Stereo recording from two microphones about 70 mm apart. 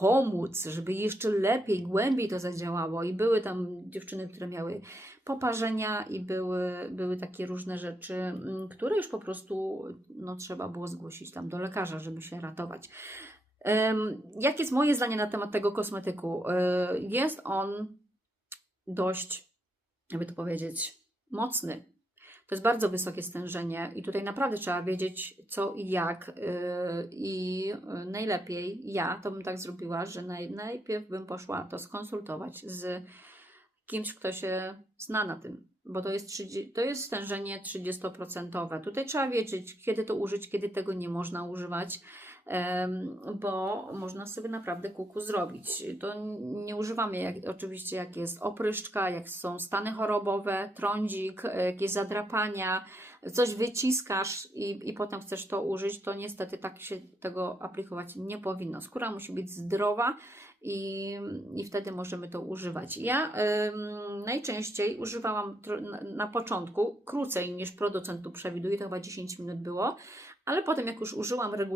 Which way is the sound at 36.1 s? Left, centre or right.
Right.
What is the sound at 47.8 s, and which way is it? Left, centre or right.
Speech, right.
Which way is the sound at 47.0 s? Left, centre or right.
Right.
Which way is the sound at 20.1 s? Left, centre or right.
Right.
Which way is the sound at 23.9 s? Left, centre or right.
Right.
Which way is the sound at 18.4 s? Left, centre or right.
Right.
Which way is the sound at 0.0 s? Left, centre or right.
Right.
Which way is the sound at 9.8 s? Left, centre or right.
Right.